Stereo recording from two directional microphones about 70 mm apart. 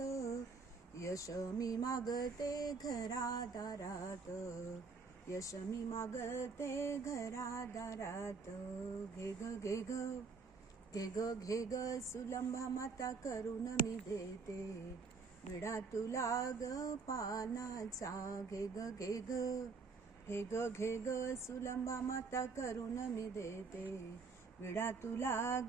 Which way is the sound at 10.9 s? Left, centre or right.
Left.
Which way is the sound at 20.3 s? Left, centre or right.
Left.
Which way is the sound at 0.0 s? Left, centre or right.
Left.